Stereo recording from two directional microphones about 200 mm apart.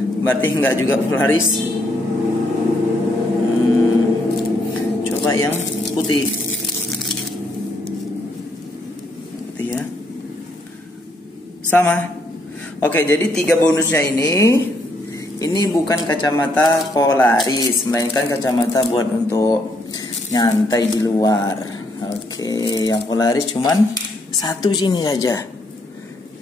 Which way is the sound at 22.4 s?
20° left (ahead or behind).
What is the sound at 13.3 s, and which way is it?
A man's voice, 10° left (ahead or behind).